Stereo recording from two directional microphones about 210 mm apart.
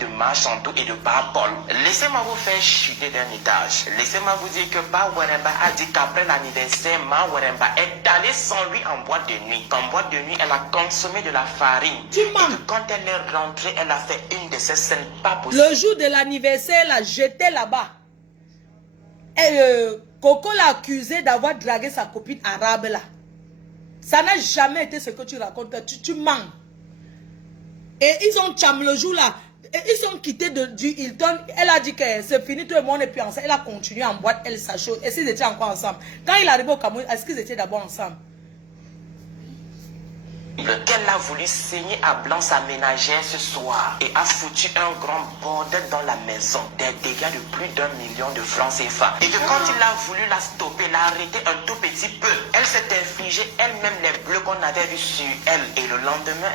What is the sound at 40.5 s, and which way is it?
A woman's voice, 20° right (ahead or behind).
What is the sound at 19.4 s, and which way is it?
A woman's voice, 10° left (ahead or behind).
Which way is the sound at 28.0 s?
35° left (ahead or behind).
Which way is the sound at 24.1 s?
10° left (ahead or behind).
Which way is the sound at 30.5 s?
20° left (ahead or behind).